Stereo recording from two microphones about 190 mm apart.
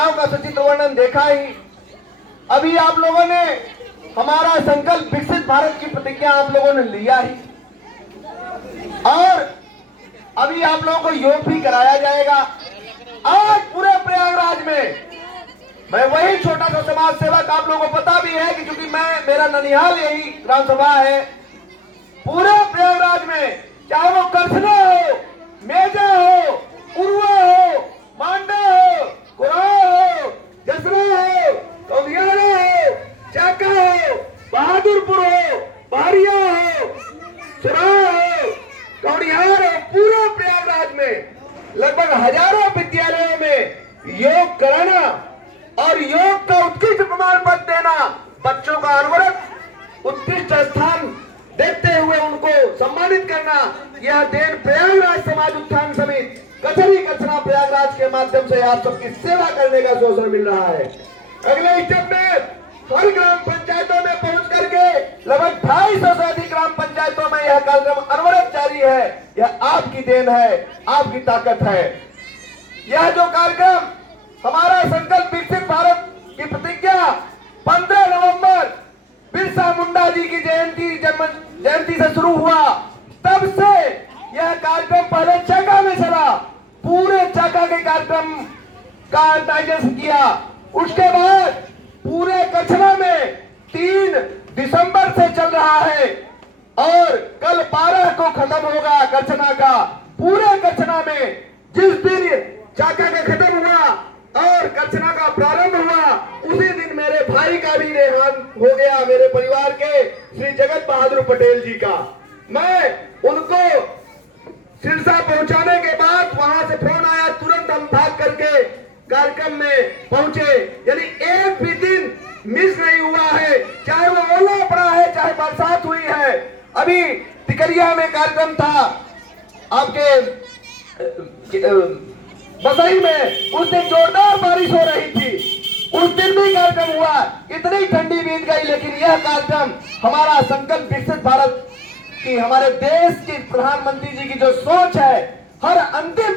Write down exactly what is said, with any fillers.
का सचित्र वर्णन देखा ही। अभी आप लोगों ने हमारा संकल्प विकसित भारत की प्रतिज्ञा आप लोगों ने लिया ही, और अभी आप लोगों को योग भी कराया जाएगा। आज पूरे प्रयागराज में मैं वही छोटा सा समाज सेवक, आप लोगों को पता भी है कि क्योंकि मैं मेरा ननिहाल यही ग्राम सभा है, पूरे प्रयागराज में चाहे वो करसना हो, मेजा हो, उरुआ हो, मांडा हो, कुराह हो, जसरा हो, कौदियाना हो, चाका हो, बहादुरपुर हो, बारिया हो, सुराह हो, कौड़िहार हो, पूरे प्रयागराज में लगभग हजारों विद्यालयों में योग कराना और योग का उत्कृष्ट प्रमाण पत्र देना, बच्चों का अनवरत उत्कृष्ट स्थान देखते हुए उनको सम्मानित करना, यह देन प्रयागराज समाज उत्थान समिति कचरी कचरा प्रयागराज के माध्यम से आप सबकी सेवा करने का अवसर मिल रहा है। अगले स्टेप में हर ग्राम पंचायतों में पहुंच करके लगभग ढाई सौ से अधिक ग्राम पंचायतों में यह कार्यक्रम अनवरत जारी है। यह आपकी देन है, आपकी ताकत है। यह जो कार्यक्रम हमारा संकल्प विकसित भारत की प्रतिज्ञा पंद्रह नवंबर बिरसा मुंडा जी की जयंती जन्म जयंती से शुरू हुआ, तब से यह कार्यक्रम पहले चाका में चला, पूरे चाका के कार्यक्रम का आयोजन किया। उसके बाद पूरे कचरा में तीन दिसंबर से चल रहा है और कल बारह को खत्म होगा कचना का। पूरे कचना में जिस दिन चाका का खत्म हुआ और कचना का प्रारंभ हुआ, उसी दिन मेरे भाई का भी देहांत हो गया, मेरे परिवार के श्री जगत बहादुर पटेल जी का। मैं उनको सिरसा पहुंचाने के बाद वहां से फोन आया, तुरंत हम भाग करके कार्यक्रम में पहुंचे। यानी एक भी दिन मिस नहीं हुआ है, चाहे वो ओला पड़ा है, चाहे बरसात हुई है। अभी टिकरिया में कार्यक्रम था आपके बसई में, उस दिन जोरदार बारिश हो रही थी, उस दिन भी कार्यक्रम हुआ, इतनी ठंडी बीत गई, लेकिन यह कार्यक्रम हमारा संकल्प विकसित भारत की, हमारे देश के प्रधानमंत्री जी की जो सोच है, हर अंतिम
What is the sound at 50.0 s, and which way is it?
Speech, 30° right (ahead or behind).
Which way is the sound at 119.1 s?
60° right (ahead or behind).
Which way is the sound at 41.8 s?
45° right (ahead or behind).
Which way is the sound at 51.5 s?
45° right (ahead or behind).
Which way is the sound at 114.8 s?
55° right (ahead or behind).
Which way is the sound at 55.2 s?
45° right (ahead or behind).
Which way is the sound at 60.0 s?
45° right (ahead or behind).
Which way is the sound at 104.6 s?
65° right (ahead or behind).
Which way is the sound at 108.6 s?
45° right (ahead or behind).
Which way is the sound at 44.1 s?
40° right (ahead or behind).